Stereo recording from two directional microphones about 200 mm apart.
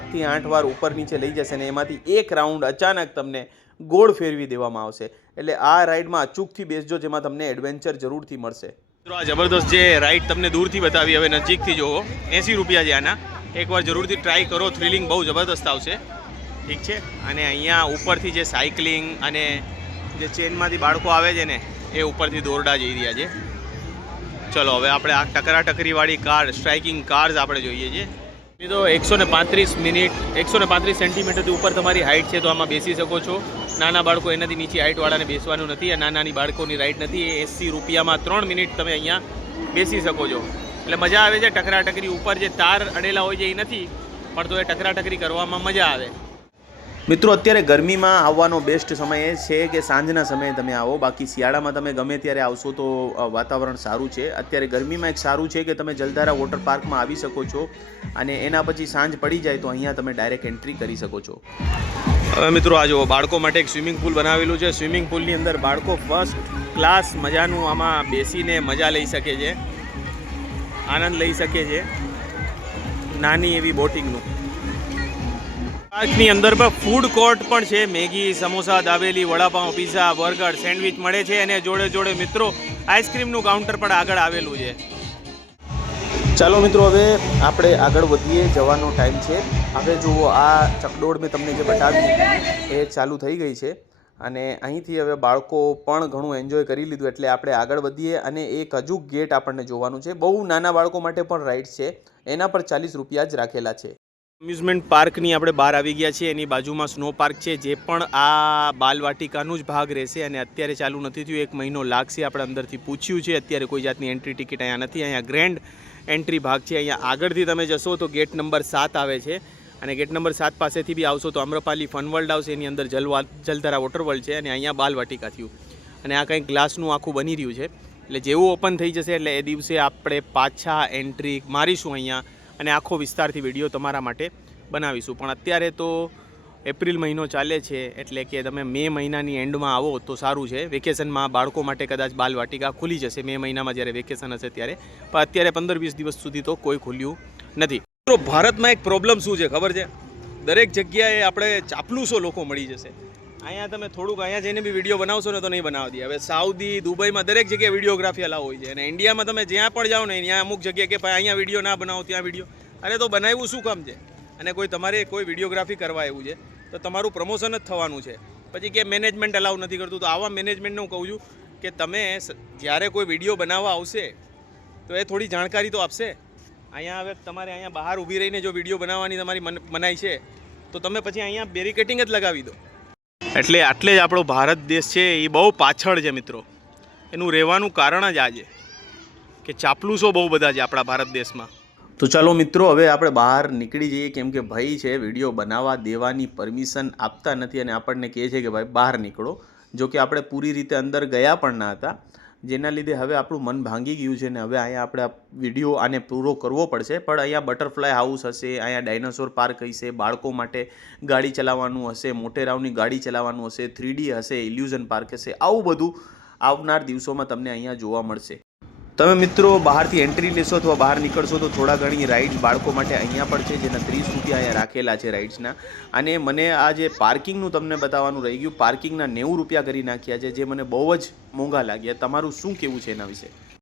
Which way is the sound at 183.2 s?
Centre (ahead or behind).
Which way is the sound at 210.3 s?
15° left (ahead or behind).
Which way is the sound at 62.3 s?
Centre (ahead or behind).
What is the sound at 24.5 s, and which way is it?
Speech, 5° left (ahead or behind).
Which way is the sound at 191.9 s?
15° left (ahead or behind).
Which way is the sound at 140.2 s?
Centre (ahead or behind).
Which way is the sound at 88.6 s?
10° left (ahead or behind).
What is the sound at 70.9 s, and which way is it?
Speech, 10° right (ahead or behind).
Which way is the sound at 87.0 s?
25° left (ahead or behind).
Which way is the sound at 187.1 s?
Centre (ahead or behind).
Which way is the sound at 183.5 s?
Centre (ahead or behind).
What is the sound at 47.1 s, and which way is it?
Speech, 20° left (ahead or behind).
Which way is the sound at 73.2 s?
10° right (ahead or behind).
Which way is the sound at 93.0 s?
15° left (ahead or behind).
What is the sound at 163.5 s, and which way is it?
Speech, 5° left (ahead or behind).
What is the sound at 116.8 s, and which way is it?
Speech, 5° left (ahead or behind).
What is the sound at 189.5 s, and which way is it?
Speech, 5° left (ahead or behind).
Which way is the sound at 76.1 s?
5° right (ahead or behind).